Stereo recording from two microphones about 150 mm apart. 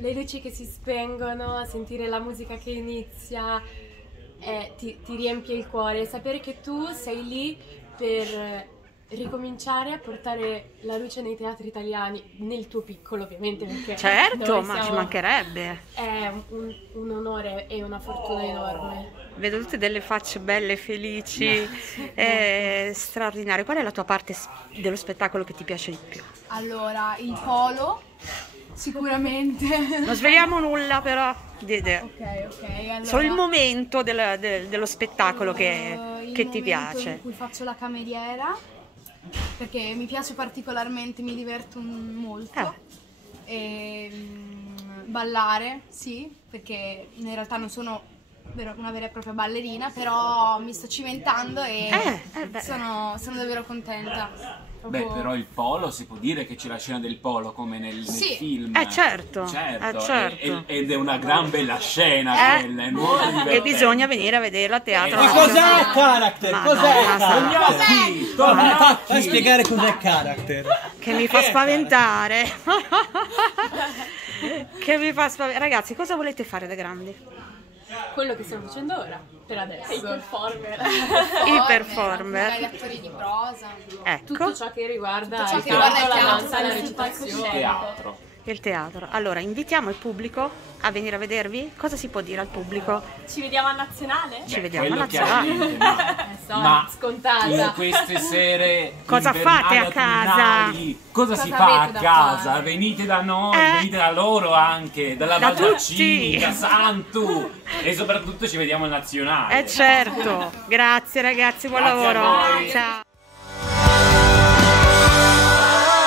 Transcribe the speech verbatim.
Le luci che si spengono, sentire la musica che inizia, eh, ti, ti riempie il cuore. Sapere che tu sei lì per ricominciare a portare la luce nei teatri italiani, nel tuo piccolo ovviamente, perché certo, ma siamo, ci mancherebbe. È un, un onore e una fortuna enorme. Vedo tutte delle facce belle, felici, è straordinario. Qual è la tua parte dello spettacolo che ti piace di più? Allora, il polo, sicuramente. Non sveliamo nulla però. Ok, ok. Allora, solo il momento del, del, dello spettacolo che, uh, che ti piace. In cui faccio la cameriera, perché mi piace particolarmente, mi diverto molto. Eh. E, um, ballare, sì, perché in realtà non sono una vera e propria ballerina, però mi sto cimentando e eh, eh sono, sono davvero contenta. Beh, però il polo, si può dire che c'è la scena del polo come nel, nel sì. film. Eh certo, certo. Eh, certo. Ed è una gran bella scena eh. quella, è molto e bisogna venire a vederla a teatro. Eh, cos'è il character? Cos'è il character? Fai spiegare cos'è il character. Che mi fa spaventare. Che mi fa spaventare. Ragazzi, cosa volete fare da grandi? Quello che stiamo facendo ora, per adesso. I performer. I performer. Gli attori di prosa. Ecco. Tutto ciò che riguarda, ciò il, che canto, riguarda la danza, la recitazione. Il teatro. Il teatro. Allora, invitiamo il pubblico a venire a vedervi. Cosa si può dire al pubblico? Ci vediamo al Nazionale? Beh, ci vediamo al Nazionale. Ma, eh, so, ma scontata. In queste sere cosa fate a casa? Cosa, cosa si fa a casa? Fare? Venite da noi, eh, venite da loro anche, dalla da Valdaccini, da Santu. E soprattutto ci vediamo al Nazionale. Eh certo. Grazie ragazzi, buon Grazie lavoro. Ciao.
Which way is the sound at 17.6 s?
35° left (ahead or behind).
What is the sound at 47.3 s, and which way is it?
Speech, 20° left (ahead or behind).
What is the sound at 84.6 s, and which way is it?
Speech, 20° left (ahead or behind).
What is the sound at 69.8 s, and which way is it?
Speech, 85° left.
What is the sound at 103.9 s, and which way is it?
Speech, 25° left (ahead or behind).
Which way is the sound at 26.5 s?
20° left (ahead or behind).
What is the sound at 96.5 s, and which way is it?
Speech, 20° left (ahead or behind).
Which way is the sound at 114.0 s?
20° right (ahead or behind).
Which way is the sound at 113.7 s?
Centre (ahead or behind).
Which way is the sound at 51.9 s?
Centre (ahead or behind).